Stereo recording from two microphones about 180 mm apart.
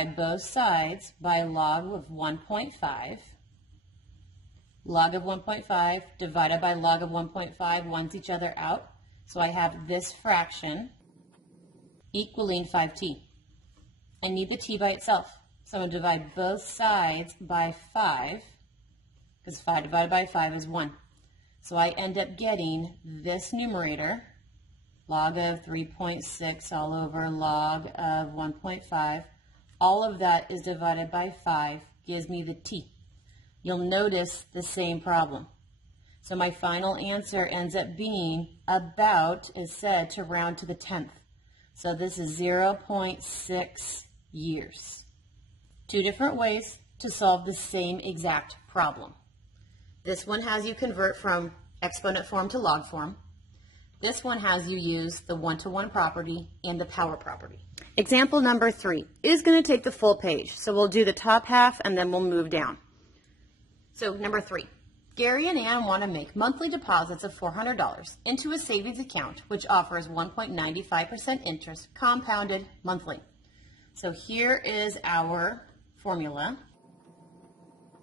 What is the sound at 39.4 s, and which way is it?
A woman's voice, 30° left (ahead or behind).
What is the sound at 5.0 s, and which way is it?
A woman's voice, 30° left (ahead or behind).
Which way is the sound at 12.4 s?
30° left (ahead or behind).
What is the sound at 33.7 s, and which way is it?
A woman's voice, 30° left (ahead or behind).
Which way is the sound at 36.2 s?
30° left (ahead or behind).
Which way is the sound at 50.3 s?
20° left (ahead or behind).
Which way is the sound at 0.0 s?
30° left (ahead or behind).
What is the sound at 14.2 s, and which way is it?
A woman's voice, 30° left (ahead or behind).